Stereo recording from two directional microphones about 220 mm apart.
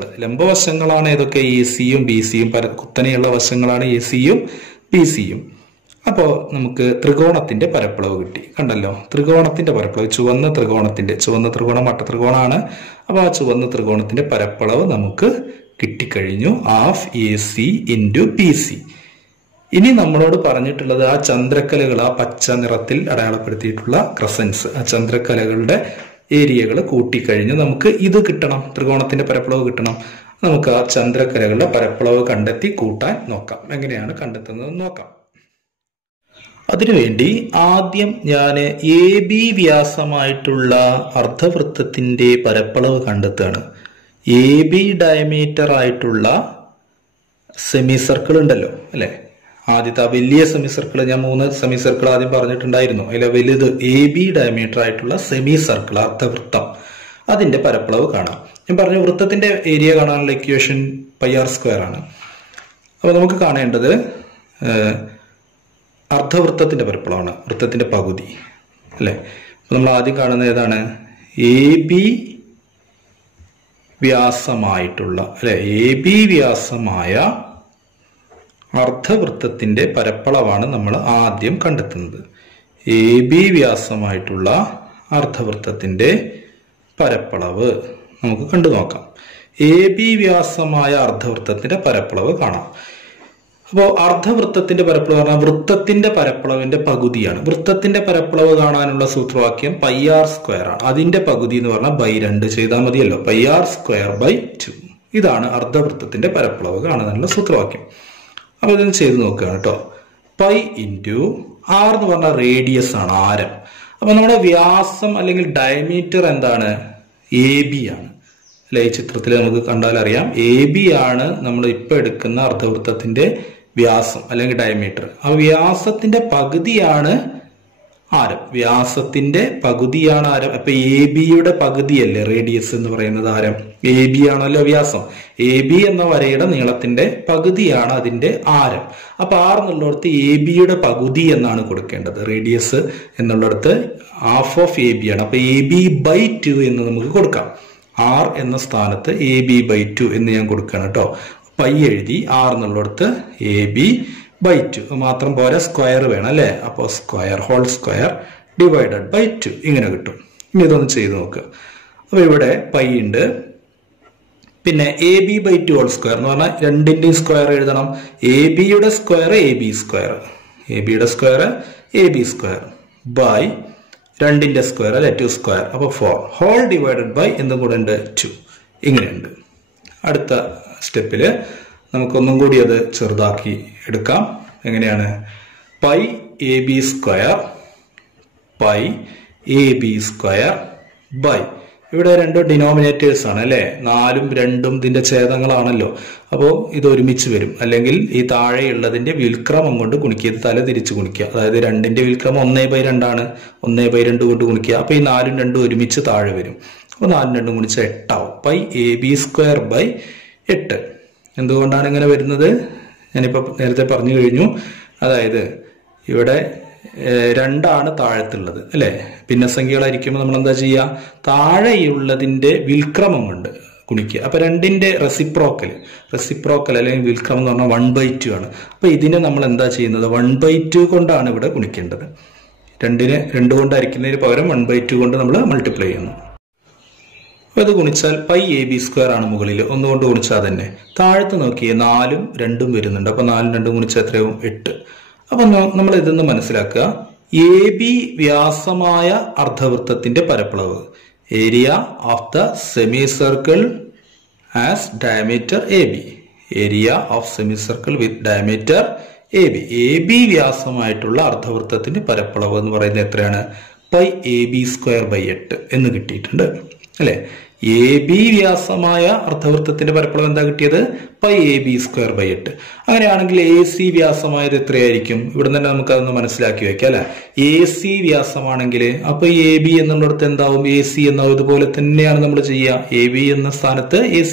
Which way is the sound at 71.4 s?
45° right (ahead or behind).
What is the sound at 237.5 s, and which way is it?
Speech, 45° right (ahead or behind).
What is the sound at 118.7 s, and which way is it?
Speech, 45° right (ahead or behind).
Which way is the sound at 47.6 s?
40° right (ahead or behind).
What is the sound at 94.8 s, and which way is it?
A man's voice, 45° right (ahead or behind).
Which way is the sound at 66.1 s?
45° right (ahead or behind).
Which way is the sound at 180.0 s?
45° right (ahead or behind).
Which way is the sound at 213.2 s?
45° right (ahead or behind).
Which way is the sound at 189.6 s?
50° right (ahead or behind).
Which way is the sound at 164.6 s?
50° right (ahead or behind).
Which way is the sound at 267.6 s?
45° right (ahead or behind).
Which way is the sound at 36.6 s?
45° right (ahead or behind).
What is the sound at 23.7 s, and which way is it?
Speech, 50° right (ahead or behind).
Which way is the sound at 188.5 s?
50° right (ahead or behind).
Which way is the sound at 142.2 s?
50° right (ahead or behind).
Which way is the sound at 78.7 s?
45° right (ahead or behind).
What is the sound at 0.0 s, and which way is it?
Speech, 45° right (ahead or behind).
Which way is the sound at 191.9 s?
50° right (ahead or behind).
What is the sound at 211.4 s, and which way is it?
A man's voice, 45° right (ahead or behind).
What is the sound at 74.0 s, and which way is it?
Speech, 45° right (ahead or behind).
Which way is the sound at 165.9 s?
50° right (ahead or behind).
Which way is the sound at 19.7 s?
45° right (ahead or behind).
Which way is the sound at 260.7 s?
45° right (ahead or behind).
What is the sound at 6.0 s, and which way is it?
Speech, 45° right (ahead or behind).